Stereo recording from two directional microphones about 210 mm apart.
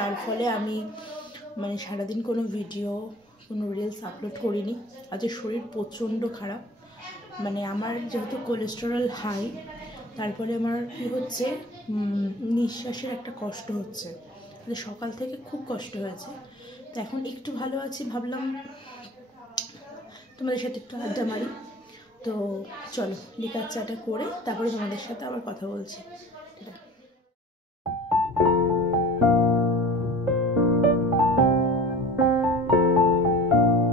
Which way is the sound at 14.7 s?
20° left (ahead or behind).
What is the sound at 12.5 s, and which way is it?
Speech, 20° left (ahead or behind).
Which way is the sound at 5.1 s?
20° left (ahead or behind).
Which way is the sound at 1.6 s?
20° left (ahead or behind).